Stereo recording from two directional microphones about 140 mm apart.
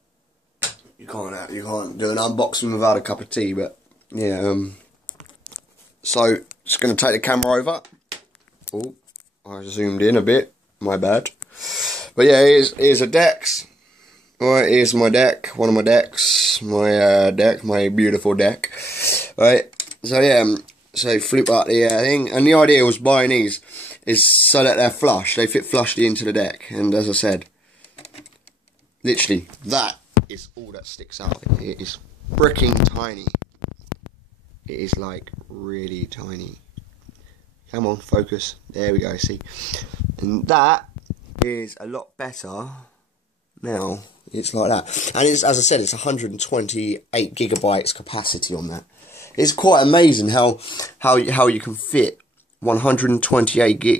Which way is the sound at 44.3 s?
50° left (ahead or behind).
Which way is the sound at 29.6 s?
5° right (ahead or behind).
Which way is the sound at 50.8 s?
20° left (ahead or behind).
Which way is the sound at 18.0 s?
5° left (ahead or behind).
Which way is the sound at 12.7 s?
15° left (ahead or behind).